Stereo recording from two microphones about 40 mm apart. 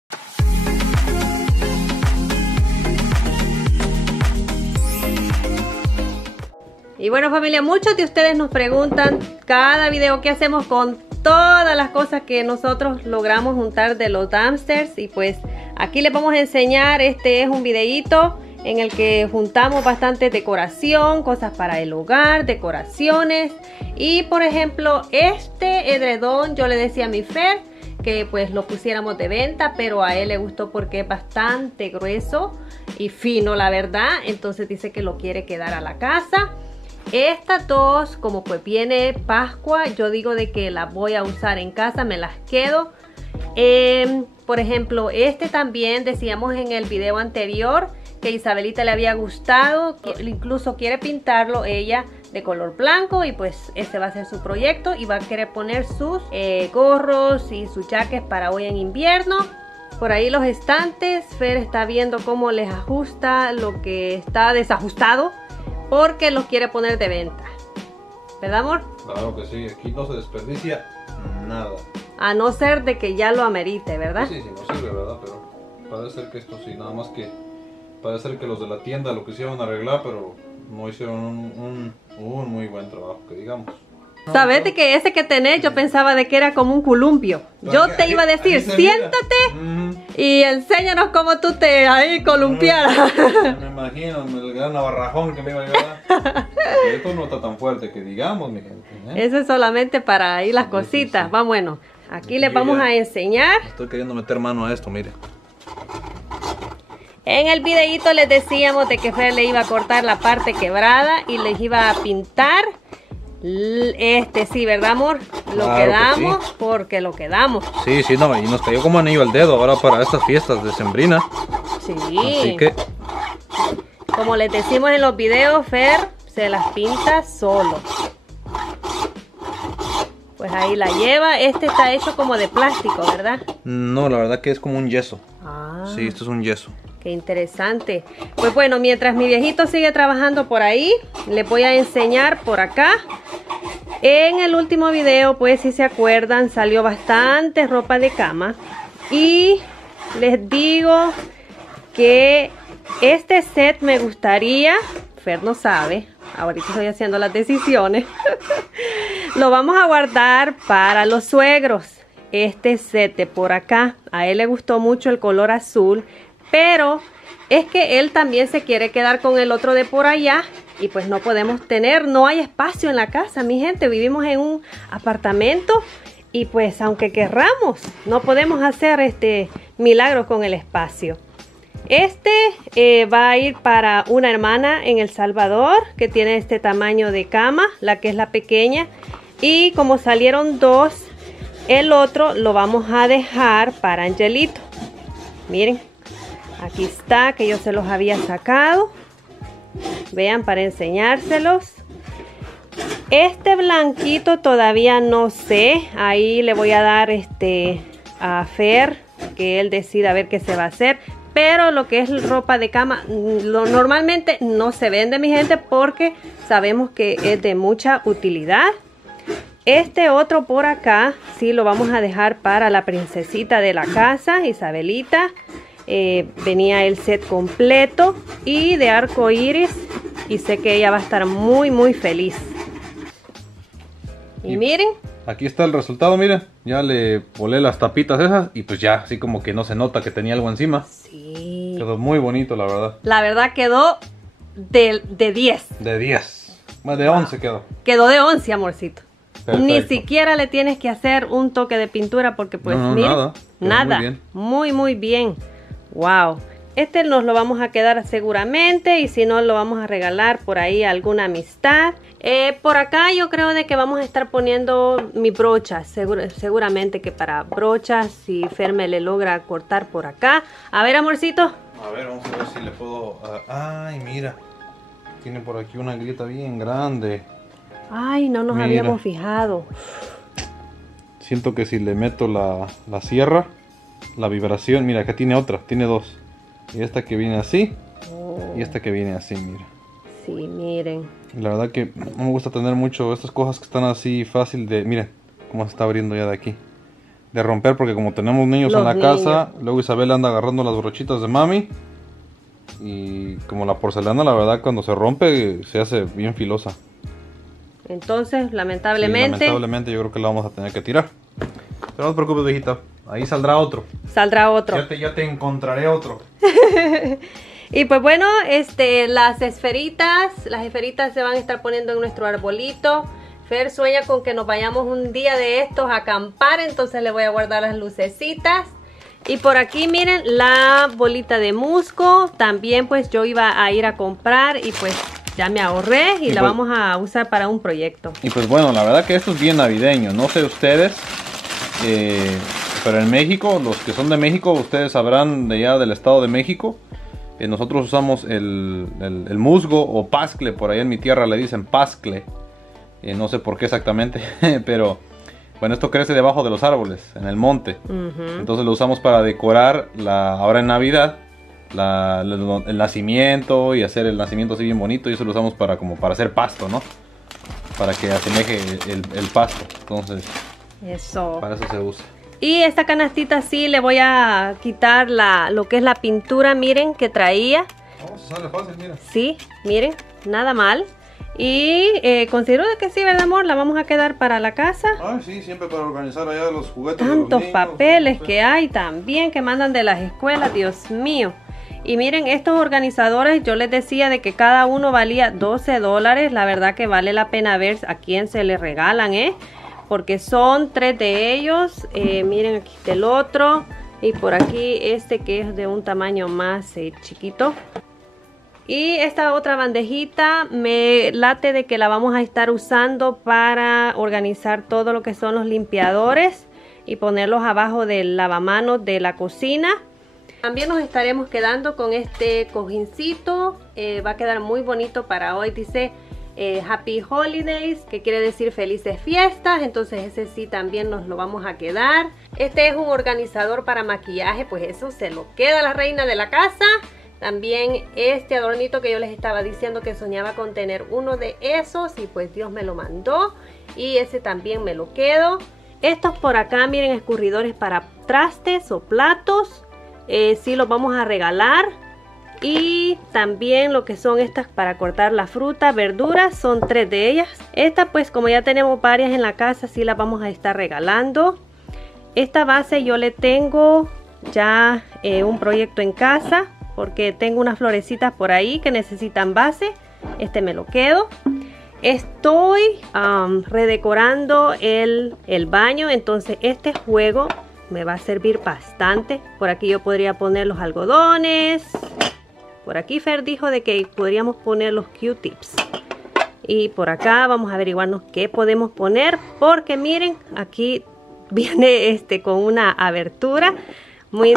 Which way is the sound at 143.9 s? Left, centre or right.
Centre.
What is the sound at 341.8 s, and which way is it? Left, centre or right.
Speech, centre.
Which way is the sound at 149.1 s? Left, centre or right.
Right.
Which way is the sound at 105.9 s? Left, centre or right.
Centre.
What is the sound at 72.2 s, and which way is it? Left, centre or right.
A woman's voice, centre.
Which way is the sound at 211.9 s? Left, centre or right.
Centre.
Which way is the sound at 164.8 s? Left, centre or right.
Centre.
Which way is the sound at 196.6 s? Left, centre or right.
Centre.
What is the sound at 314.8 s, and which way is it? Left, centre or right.
A woman's voice, centre.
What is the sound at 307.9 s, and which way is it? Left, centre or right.
Speech, centre.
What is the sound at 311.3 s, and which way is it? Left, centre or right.
Walk, centre.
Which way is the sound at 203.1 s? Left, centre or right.
Centre.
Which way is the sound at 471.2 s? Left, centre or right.
Centre.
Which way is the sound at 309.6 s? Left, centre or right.
Right.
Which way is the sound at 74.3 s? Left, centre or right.
Centre.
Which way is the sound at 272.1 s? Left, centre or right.
Centre.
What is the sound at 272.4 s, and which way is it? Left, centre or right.
A woman's voice, centre.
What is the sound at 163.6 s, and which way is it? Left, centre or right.
Speech, centre.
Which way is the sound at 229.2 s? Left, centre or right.
Right.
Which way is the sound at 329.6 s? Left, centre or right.
Centre.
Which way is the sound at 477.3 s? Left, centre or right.
Centre.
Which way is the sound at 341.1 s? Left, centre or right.
Centre.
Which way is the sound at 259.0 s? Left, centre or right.
Centre.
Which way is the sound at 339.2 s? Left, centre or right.
Centre.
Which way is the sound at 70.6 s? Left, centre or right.
Centre.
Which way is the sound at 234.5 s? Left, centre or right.
Centre.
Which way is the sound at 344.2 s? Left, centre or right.
Right.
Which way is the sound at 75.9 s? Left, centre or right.
Centre.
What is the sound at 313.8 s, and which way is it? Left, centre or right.
A woman's voice, centre.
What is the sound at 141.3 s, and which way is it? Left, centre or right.
Speech, centre.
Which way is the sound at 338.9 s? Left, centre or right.
Right.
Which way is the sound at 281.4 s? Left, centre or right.
Right.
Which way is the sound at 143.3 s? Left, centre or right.
Right.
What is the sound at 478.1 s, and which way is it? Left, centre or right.
Speech, centre.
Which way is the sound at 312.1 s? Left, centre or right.
Right.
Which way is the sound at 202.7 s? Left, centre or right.
Centre.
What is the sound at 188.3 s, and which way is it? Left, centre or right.
Speech, centre.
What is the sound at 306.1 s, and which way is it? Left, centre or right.
Speech, right.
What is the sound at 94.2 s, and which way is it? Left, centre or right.
A woman's voice, centre.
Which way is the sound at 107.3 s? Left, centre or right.
Centre.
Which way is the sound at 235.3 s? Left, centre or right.
Right.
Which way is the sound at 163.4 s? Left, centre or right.
Centre.